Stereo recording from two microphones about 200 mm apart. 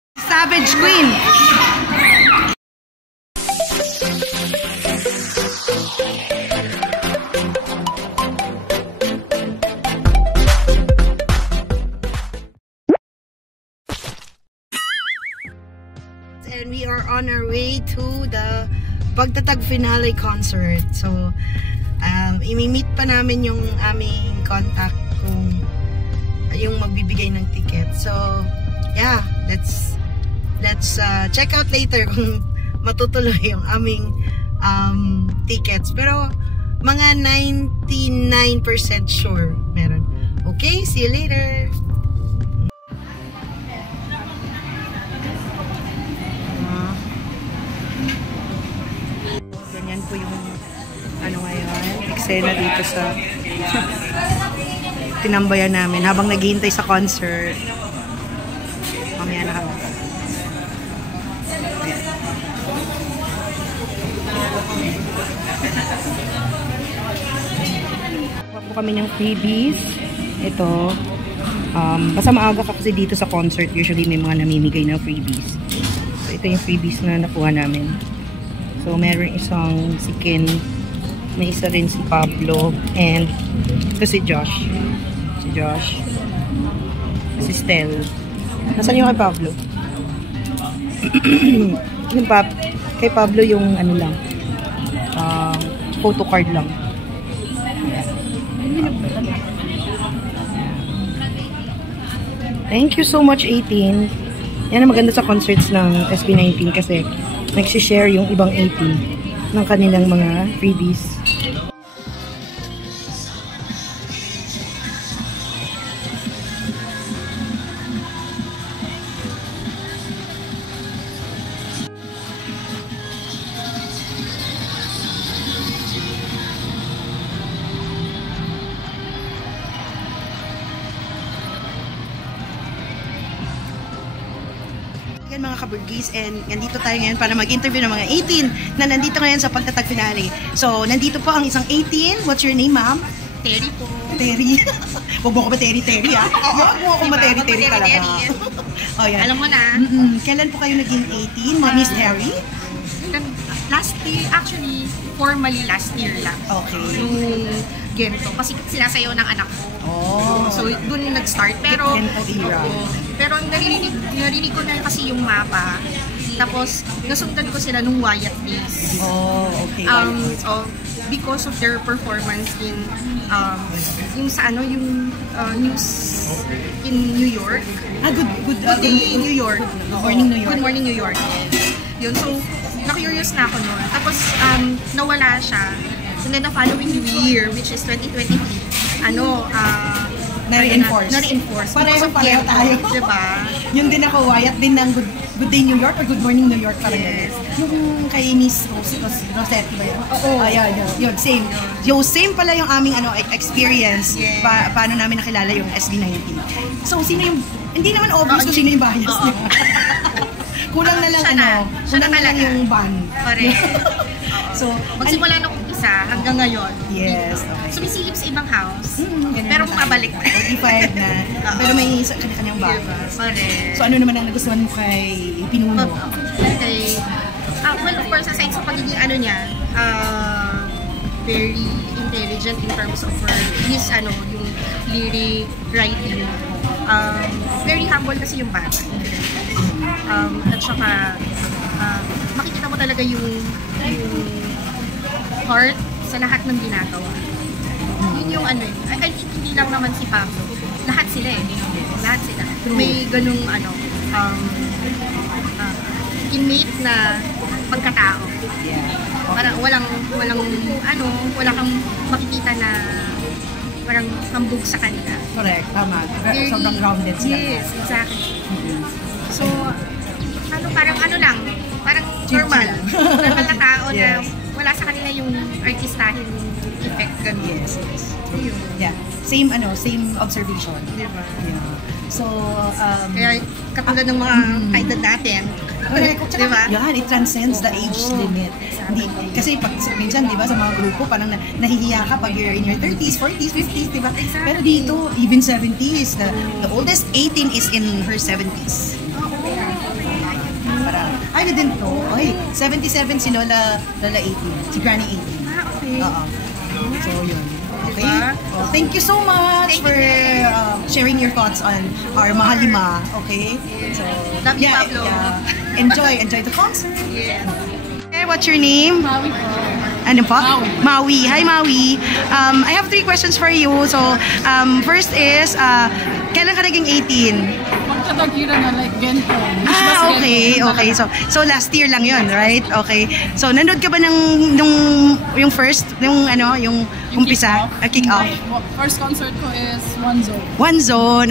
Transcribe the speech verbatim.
Savage Queen. And we are on our way to the Pagtatag finale concert. So, um, imi-meet pa namin yung aming contact kung yung magbibigay ng ticket. So, yeah, let's let's uh, check out later kung matutuloy yung aming um, tickets. Pero, mga ninety-nine percent sure meron. Okay, see you later! Ganyan po yung ano ngayon, eksena dito sa tinambayan namin habang naghihintay sa concert. Mamaya na kami. Kuha po kami ng freebies. Ito. Um, basta maaga ka kasi dito sa concert. Usually may mga namimigay ng freebies. So ito yung freebies na nakuha namin. So, meron isang si Ken, may isa rin si Pablo, and ito si Josh. Si Josh. Si Stel. Nasaan yung kay Pablo? Yung Pab kay Pablo yung ano lang, uh, photo card lang. Thank you so much, eighteen. Yan ang maganda sa concerts ng S B nineteen kasi nagsishare yung ibang eighteen ng kanilang mga freebies. Yan mga kaburgis, and nandito tayo ngayon para mag-interview ng mga eighteen na nandito ngayon sa Pagtatag finale. So, nandito po ang isang eighteen. What's your name, ma'am? Terry po. Terry. Huwag mo ko ba Terry Terry, ha? Huwag mo ko ba Terry Terry talaga. Oh, yan. Alam mo na. Mm-mm. Kailan po kayo naging eighteen, uh, Miss Terry? Last year, actually, formally last year lang. Okay. Yung Gento. Kasi sinasayaw ng anak ko. Oh. So, dun nag-start. Pero, oh, pero narinig, narinig ko na kasi yung mapa. Tapos, nasundan ko sila nung Wyatt Days. Oh, okay. Um, so, Because of their performance in um, yung sa ano yung uh, news in New York. Ah, good good uh, good day New York. Good morning New York. Good morning New York. Yun, so na-curious na ako noon. Tapos um, nawala siya. And then the following year, which is twenty twenty-three, ano, uh, na-reinforce. Na-reinforce. Pareho pareho tayo. Diba? Yun din ako, Wyatt din ng Good, Good Day New York or Good Morning New York parang yes. Yung kay Miss Rosie, Rosetti ba yun? Oo. Oh, yun, yun, yun, same. Yung same pala yung aming ano experience yes. pa, paano namin nakilala yung S B nineteen. So, sino yung, hindi naman obvious kung sino yung bias niya. Kulang na lang ano, kulang na lang yung band. Correct. So, magsimula na kung isa hanggang ngayon. Yes. Okay. Sumisilip sa ibang house. Mm, pero bumabalik. forty-five na. Pero may isa kanya-kanyang bagas. Correct. So, ano naman ang nagustuhan mo kay Pinuno? Okay. Uh, well, of course, aside sa pagiging ano niya, uh, very intelligent in terms of her, his, ano, yung lyric writing. Um, very humble kasi yung bata. Um, at saka, uh, makikita mo talaga yung, yung heart sa lahat ng ginagawa. Yun yung ano eh. Ay, hindi lang naman si Pablo. Lahat sila eh. Lahat sila. May ganung ano, um, uh, innate na pagkatao. Parang walang, walang, ano, wala kang makikita na parang hambog sa kanila. Correct, tama. Very, sobrang grounded sila. Yes, exactly. Mm-hmm. So, ano, parang ano lang, parang normal. Normal na tao yes. na wala sa kanila yung artistahin effect. Ganun. Yes, yes. Yeah. Same, ano, same observation. Diba? Yeah. So, um... kaya katulad ng mga mm, kaedad natin. Correct. Diba? Yan, it transcends the age limit. Di, kasi pag minsan, di ba, sa mga grupo, parang nahihiya ka pag you're in your thirties, forties, fifties, di ba? Exactly. Pero dito, even seventies. The, the oldest eighteen is in her seventies. Para, ay, I didn't know. Ay, seventy-seven si Lola, Lola eighteen. Si Granny eighteen. Ah, okay. Oo. So, yun. Okay. Oh, thank you so much thank for uh, sharing your thoughts on our Mahalima. Okay. So, love you, yeah, Pablo. Yeah. Enjoy, enjoy the concert. Yeah. Okay, what's your name? Maui. Ano po? Maui. Maui. Hi, Maui. Um, I have three questions for you. So, um, first is, uh, kailan ka naging eighteen? Magkatagira na, like, Gento. Ah, okay, okay. So, so last year lang yun, right? Okay. So, nanood ka ba ng, nung, yung first, yung, ano, yung umpisa, a kick-off? First concert ko is One Zone. One Zone.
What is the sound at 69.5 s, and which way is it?
Speech, 10° right (ahead or behind).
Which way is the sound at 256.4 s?
10° right (ahead or behind).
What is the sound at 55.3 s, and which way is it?
Speech, centre (ahead or behind).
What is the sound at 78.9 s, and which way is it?
Speech, 10° right (ahead or behind).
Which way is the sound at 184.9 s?
10° right (ahead or behind).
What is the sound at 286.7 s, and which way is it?
A woman's voice, 25° left (ahead or behind).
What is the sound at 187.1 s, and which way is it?
A woman's voice, 10° right (ahead or behind).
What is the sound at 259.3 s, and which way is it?
Speech, 15° right (ahead or behind).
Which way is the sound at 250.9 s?
15° right (ahead or behind).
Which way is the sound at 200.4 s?
30° left (ahead or behind).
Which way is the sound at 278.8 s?
25° left (ahead or behind).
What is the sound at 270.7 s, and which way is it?
Speech, 15° right (ahead or behind).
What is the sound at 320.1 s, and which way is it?
A woman's voice, 10° right (ahead or behind).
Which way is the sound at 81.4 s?
10° right (ahead or behind).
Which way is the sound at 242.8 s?
15° right (ahead or behind).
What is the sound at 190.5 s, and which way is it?
A woman's voice, 25° left (ahead or behind).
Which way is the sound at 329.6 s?
5° right (ahead or behind).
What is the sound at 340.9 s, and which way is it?
A woman's voice, 10° right (ahead or behind).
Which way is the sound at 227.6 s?
15° right (ahead or behind).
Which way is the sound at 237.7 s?
15° right (ahead or behind).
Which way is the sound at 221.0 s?
30° left (ahead or behind).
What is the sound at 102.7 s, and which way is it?
Speech, 5° right (ahead or behind).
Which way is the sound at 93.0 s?
15° right (ahead or behind).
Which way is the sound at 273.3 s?
15° right (ahead or behind).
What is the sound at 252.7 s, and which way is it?
Speech, 10° right (ahead or behind).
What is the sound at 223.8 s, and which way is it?
A woman's voice, 25° left (ahead or behind).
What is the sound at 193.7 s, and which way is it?
A woman's voice, 30° left (ahead or behind).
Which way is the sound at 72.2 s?
10° right (ahead or behind).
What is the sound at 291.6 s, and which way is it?
A woman's voice, 20° left (ahead or behind).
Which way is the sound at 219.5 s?
10° right (ahead or behind).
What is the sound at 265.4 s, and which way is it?
Speech, 30° left (ahead or behind).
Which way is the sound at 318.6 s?
5° right (ahead or behind).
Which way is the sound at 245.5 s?
15° right (ahead or behind).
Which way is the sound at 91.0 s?
10° right (ahead or behind).